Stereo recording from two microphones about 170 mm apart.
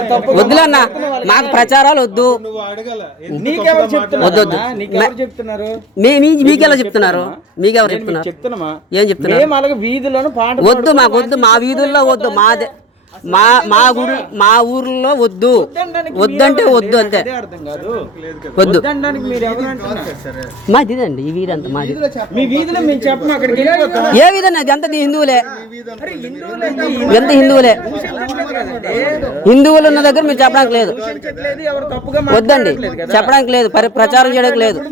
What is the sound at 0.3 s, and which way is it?
A man's voice, 70° left (ahead or behind).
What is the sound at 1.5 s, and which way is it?
Speech, 55° left (ahead or behind).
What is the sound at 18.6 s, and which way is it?
Speech, 30° left (ahead or behind).